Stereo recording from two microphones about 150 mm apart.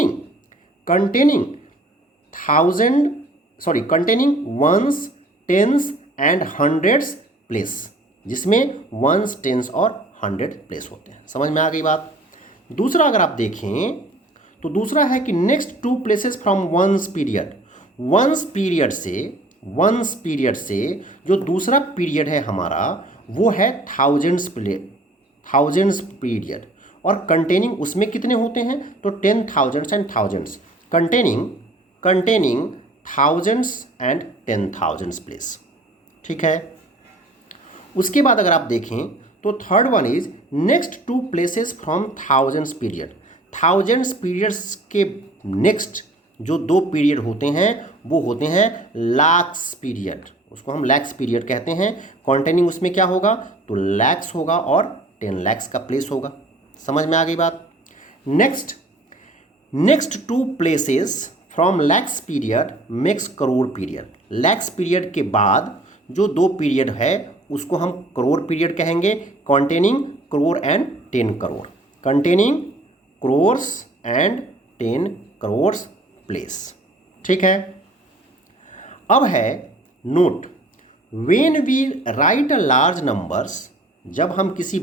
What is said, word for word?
containing thousand sorry containing ones, tens and hundreds place, जिसमें ones, tens और hundred place होते हैं। समझ में आ गई बात। दूसरा अगर आप देखें तो दूसरा है कि next to places from ones period, ones period से वंस पीरियड से जो दूसरा पीरियड है हमारा वो है थाउजेंड्स प्ले थाउजेंड्स पीरियड, और कंटेनिंग उसमें कितने होते हैं तो ten thousands and thousands, containing containing thousands and ten thousands place. ठीक है। उसके बाद अगर आप देखें तो third one is next to places from thousands period, thousands periods के नेक्स्ट जो दो पीरियड होते हैं वो होते हैं लाख्स पीरियड, उसको हम लैक्स पीरियड कहते हैं। कॉन्टेनिंग उसमें क्या होगा तो लैक्स होगा और टेन लैक्स का प्लेस होगा। समझ में आ गई बात। Next next to places from lakhs period makes crore period, lakhs period के बाद जो दो पीरियड है उसको हम करोड़ पीरियड कहेंगे। Containing crore and ten crore, containing crores and ten crores place. ठीक है। अब है note, when we write a large numbers, जब हम किसी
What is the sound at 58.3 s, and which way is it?
Speech, 65° left (ahead or behind).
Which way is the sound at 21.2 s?
60° left (ahead or behind).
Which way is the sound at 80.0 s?
55° left (ahead or behind).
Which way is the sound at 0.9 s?
70° left (ahead or behind).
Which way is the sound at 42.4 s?
60° left (ahead or behind).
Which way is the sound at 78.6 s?
55° left (ahead or behind).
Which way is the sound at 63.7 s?
50° left (ahead or behind).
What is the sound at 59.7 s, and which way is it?
Speech, 55° left (ahead or behind).